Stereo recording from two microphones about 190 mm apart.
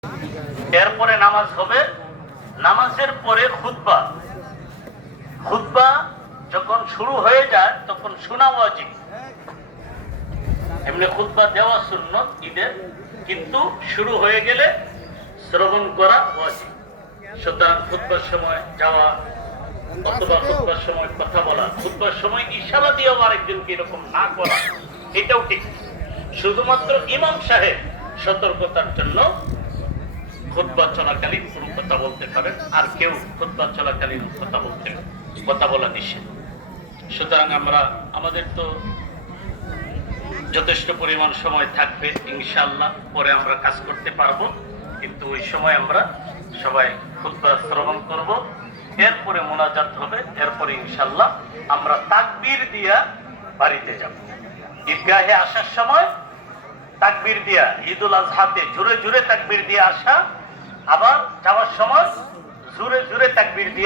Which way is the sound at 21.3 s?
60° right (ahead or behind).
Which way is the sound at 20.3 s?
60° right (ahead or behind).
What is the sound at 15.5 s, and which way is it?
A man's voice, 70° right (ahead or behind).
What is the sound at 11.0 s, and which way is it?
A man's voice, 55° right (ahead or behind).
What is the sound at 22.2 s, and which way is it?
A man's voice, 45° right (ahead or behind).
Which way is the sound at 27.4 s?
50° right (ahead or behind).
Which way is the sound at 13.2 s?
80° right.